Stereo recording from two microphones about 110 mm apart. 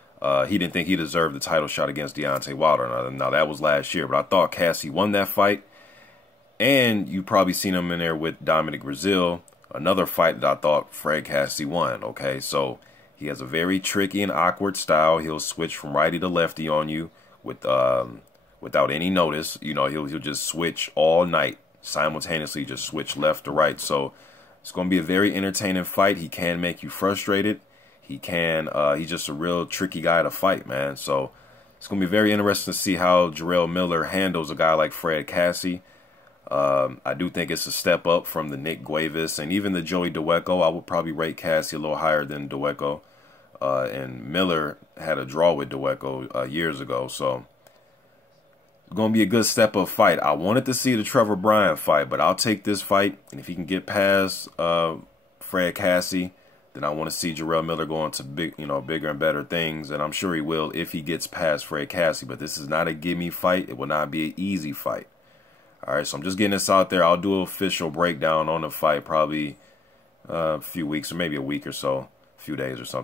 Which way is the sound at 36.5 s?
20° left (ahead or behind).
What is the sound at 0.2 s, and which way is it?
Speech, 20° left (ahead or behind).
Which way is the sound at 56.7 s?
20° left (ahead or behind).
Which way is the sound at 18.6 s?
20° left (ahead or behind).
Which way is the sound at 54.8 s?
20° left (ahead or behind).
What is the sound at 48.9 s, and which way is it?
Speech, 20° left (ahead or behind).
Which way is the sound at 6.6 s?
20° left (ahead or behind).